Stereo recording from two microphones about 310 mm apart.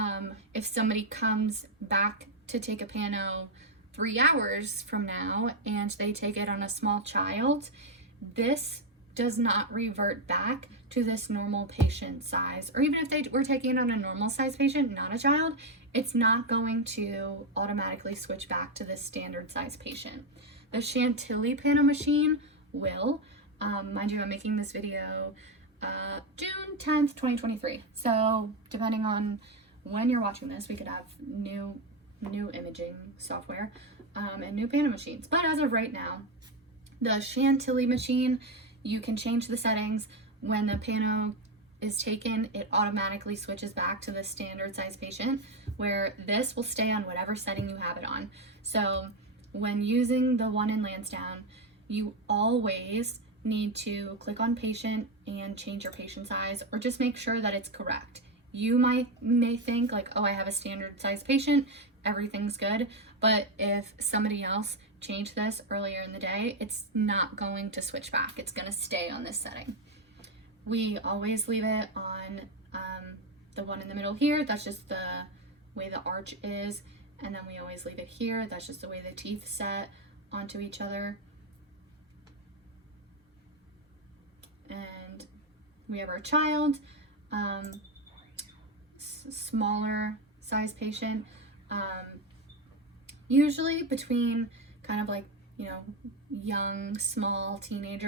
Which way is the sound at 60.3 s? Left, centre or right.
Right.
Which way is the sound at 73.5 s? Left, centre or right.
Right.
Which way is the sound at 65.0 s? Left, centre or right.
Right.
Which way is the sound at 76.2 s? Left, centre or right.
Right.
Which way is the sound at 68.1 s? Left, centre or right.
Right.